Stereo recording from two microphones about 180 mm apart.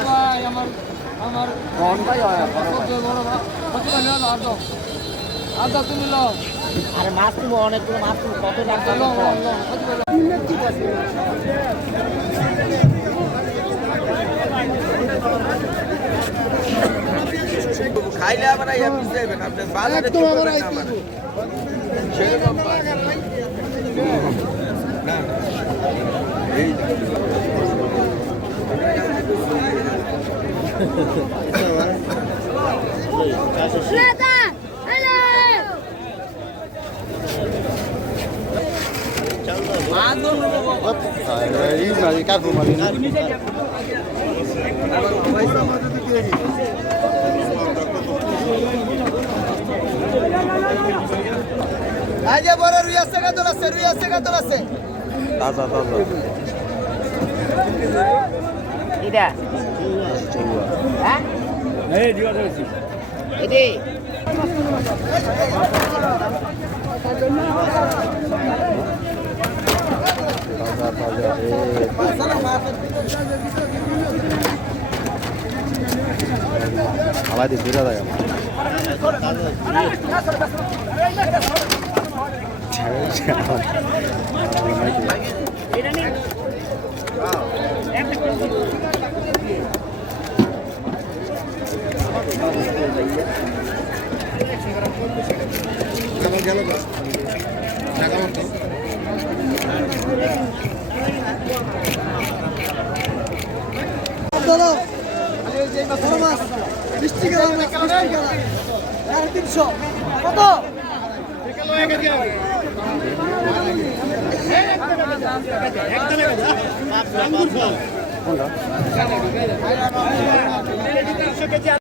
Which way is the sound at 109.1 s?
45° right (ahead or behind).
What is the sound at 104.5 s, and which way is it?
Speech, 50° right (ahead or behind).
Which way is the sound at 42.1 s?
10° left (ahead or behind).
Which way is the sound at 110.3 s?
15° right (ahead or behind).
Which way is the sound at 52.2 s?
25° right (ahead or behind).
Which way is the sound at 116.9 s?
50° right (ahead or behind).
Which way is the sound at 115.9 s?
50° left (ahead or behind).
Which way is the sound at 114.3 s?
65° left (ahead or behind).